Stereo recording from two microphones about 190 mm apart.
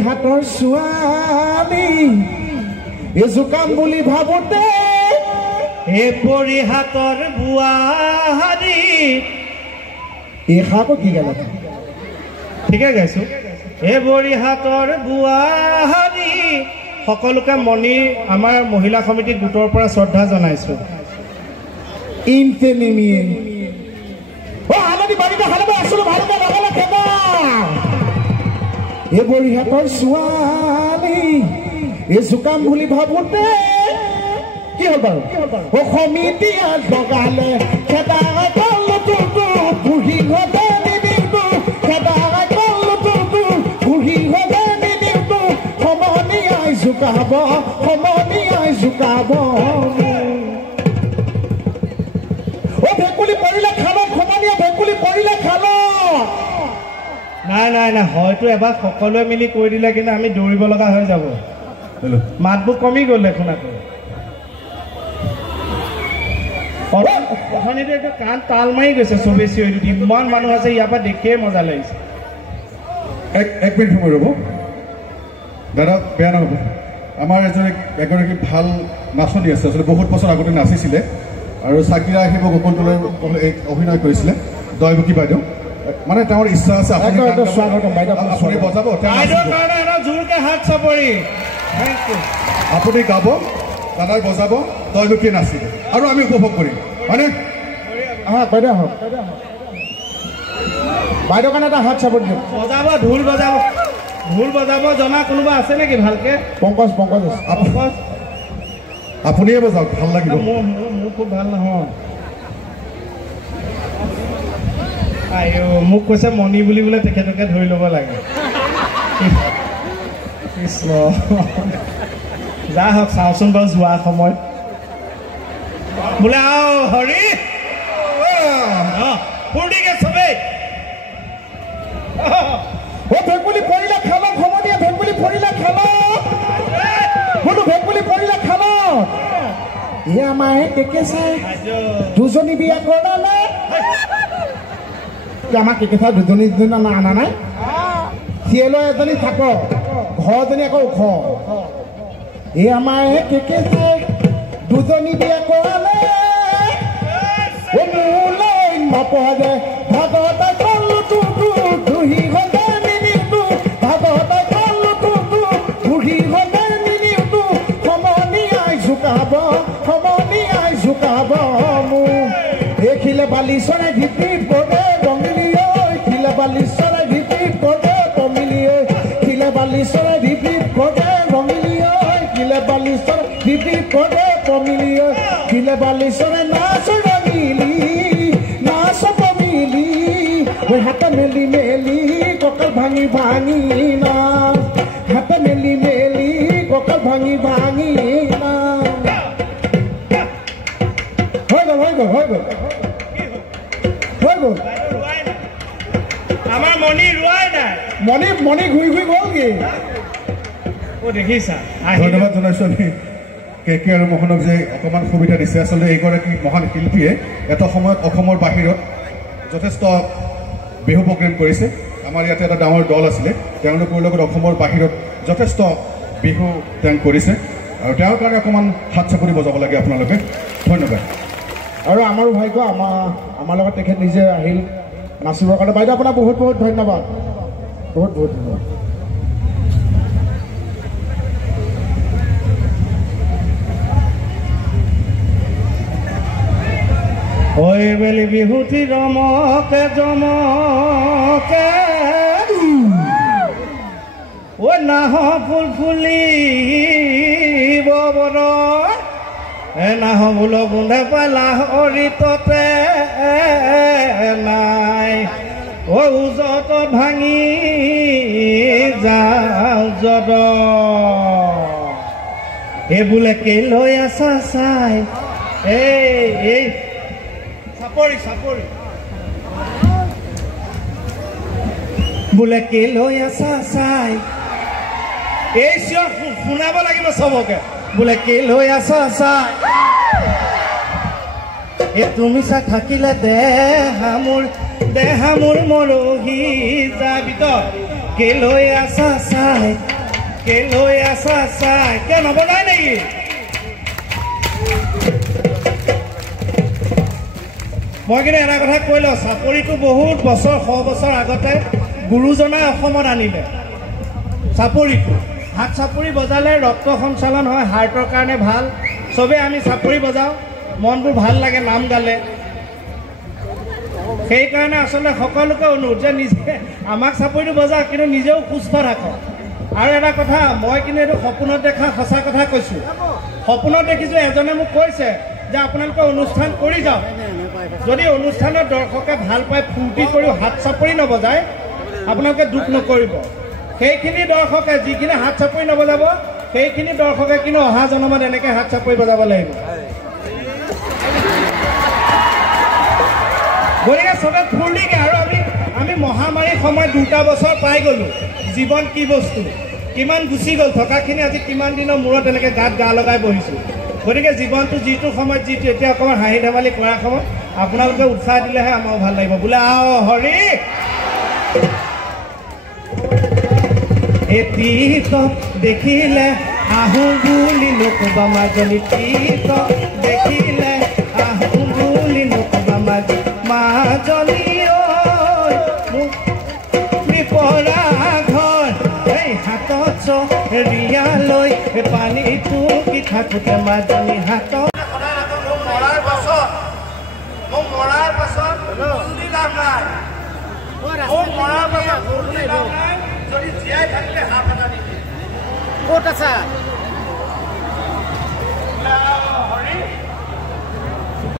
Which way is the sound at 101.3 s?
35° right (ahead or behind).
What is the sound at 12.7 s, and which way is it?
Speech, 40° right (ahead or behind).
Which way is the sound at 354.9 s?
35° right (ahead or behind).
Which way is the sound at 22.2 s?
40° right (ahead or behind).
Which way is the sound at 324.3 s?
40° right (ahead or behind).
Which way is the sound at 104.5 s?
35° right (ahead or behind).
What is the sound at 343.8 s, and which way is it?
A man's voice, 30° right (ahead or behind).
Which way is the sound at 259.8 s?
40° right (ahead or behind).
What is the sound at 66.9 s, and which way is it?
A man's voice, 35° right (ahead or behind).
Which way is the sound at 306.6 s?
40° right (ahead or behind).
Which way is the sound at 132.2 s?
35° right (ahead or behind).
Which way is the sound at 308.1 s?
40° right (ahead or behind).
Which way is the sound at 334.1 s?
35° right (ahead or behind).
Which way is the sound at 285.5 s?
35° right (ahead or behind).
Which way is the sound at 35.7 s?
40° right (ahead or behind).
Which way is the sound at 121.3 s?
30° right (ahead or behind).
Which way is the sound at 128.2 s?
35° right (ahead or behind).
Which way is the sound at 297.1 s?
40° right (ahead or behind).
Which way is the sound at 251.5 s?
35° right (ahead or behind).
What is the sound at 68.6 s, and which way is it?
A man's voice, 35° right (ahead or behind).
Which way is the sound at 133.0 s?
35° right (ahead or behind).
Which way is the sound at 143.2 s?
35° right (ahead or behind).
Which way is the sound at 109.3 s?
30° right (ahead or behind).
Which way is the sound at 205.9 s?
35° right (ahead or behind).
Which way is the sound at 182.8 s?
40° right (ahead or behind).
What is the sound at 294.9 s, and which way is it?
Music, 30° right (ahead or behind).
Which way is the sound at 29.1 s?
40° right (ahead or behind).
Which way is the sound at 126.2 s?
35° right (ahead or behind).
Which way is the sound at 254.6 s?
35° right (ahead or behind).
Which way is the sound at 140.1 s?
35° right (ahead or behind).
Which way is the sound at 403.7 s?
60° right (ahead or behind).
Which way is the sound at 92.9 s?
35° right (ahead or behind).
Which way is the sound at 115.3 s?
35° right (ahead or behind).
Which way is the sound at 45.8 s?
40° right (ahead or behind).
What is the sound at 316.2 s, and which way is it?
Speech, 35° right (ahead or behind).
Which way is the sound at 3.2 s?
35° right (ahead or behind).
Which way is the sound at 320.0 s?
35° right (ahead or behind).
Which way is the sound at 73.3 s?
35° right (ahead or behind).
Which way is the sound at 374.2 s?
35° right (ahead or behind).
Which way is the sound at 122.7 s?
40° right (ahead or behind).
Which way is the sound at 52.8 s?
35° right (ahead or behind).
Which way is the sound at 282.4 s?
35° right (ahead or behind).